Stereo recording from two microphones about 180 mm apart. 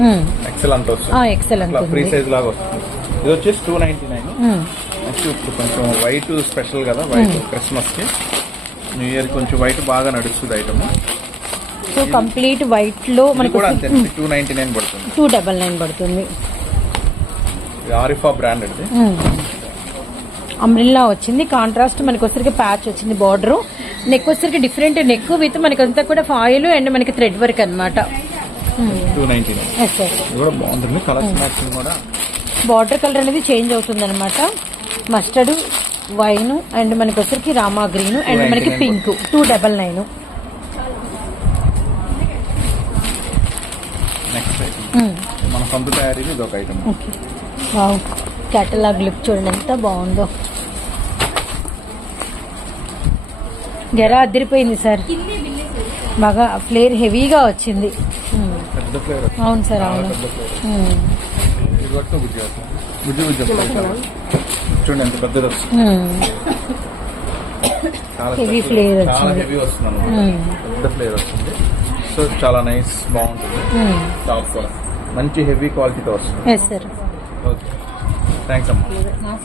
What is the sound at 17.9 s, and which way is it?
Speech, 5° left (ahead or behind).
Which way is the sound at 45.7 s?
15° left (ahead or behind).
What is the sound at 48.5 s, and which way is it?
A woman's voice, centre (ahead or behind).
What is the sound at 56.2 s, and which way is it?
A woman's voice, 5° left (ahead or behind).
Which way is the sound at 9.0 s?
Centre (ahead or behind).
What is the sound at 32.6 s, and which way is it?
A woman's voice, 10° left (ahead or behind).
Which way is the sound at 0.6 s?
10° left (ahead or behind).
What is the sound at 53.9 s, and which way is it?
Speech, 5° left (ahead or behind).